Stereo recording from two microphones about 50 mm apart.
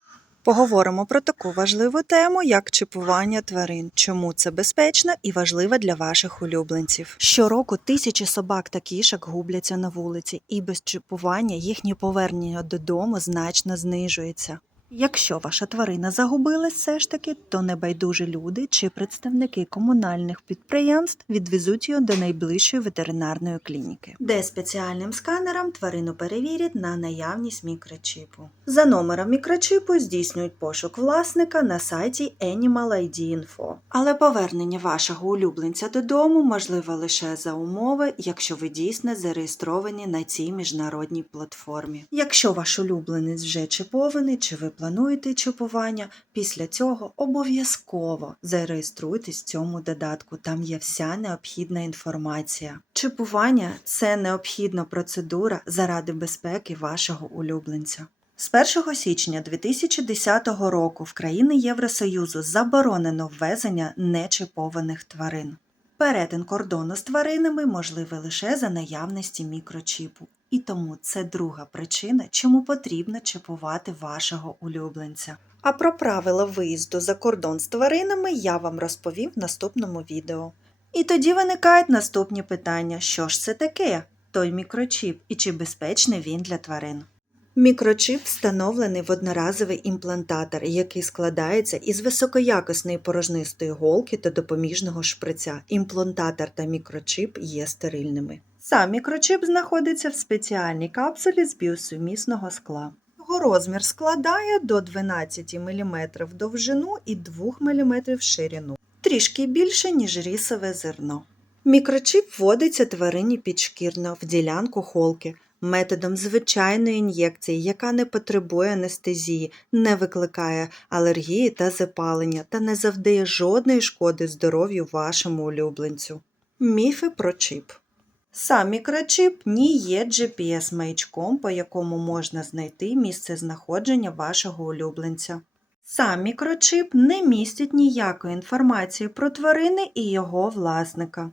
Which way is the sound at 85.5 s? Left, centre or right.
Centre.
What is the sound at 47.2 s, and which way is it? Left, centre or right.
Speech, centre.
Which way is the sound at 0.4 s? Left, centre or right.
Centre.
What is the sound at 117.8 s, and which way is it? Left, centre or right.
Speech, centre.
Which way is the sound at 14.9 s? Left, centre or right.
Right.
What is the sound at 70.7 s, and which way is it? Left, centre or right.
Speech, centre.